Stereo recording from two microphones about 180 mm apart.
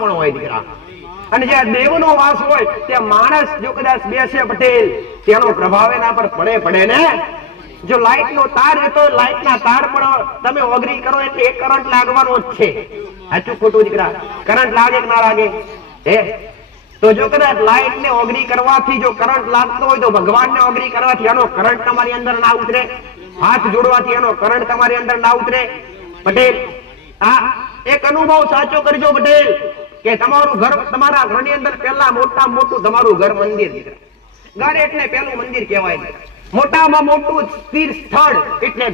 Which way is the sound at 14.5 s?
25° left (ahead or behind).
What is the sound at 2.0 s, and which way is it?
A man's voice, 30° left (ahead or behind).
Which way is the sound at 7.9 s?
35° left (ahead or behind).